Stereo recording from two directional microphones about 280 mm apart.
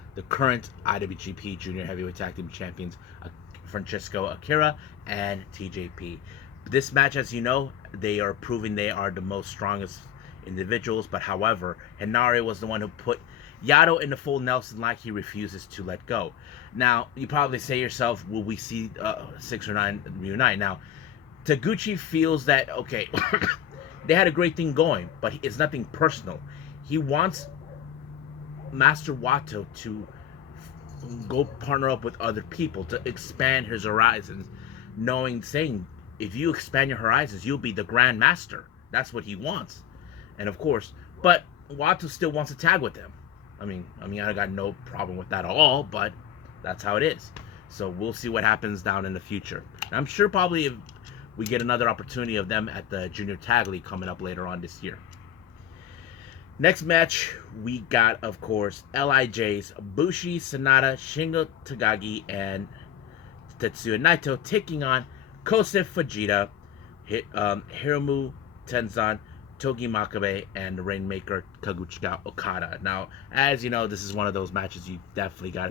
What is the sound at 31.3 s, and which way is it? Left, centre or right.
Speech, left.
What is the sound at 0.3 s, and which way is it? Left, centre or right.
Speech, centre.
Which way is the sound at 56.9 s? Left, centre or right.
Left.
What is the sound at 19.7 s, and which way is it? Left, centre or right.
Speech, left.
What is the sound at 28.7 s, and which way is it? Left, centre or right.
Speech, left.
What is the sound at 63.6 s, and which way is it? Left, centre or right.
Speech, left.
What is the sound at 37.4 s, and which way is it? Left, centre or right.
Speech, left.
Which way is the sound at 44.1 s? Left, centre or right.
Left.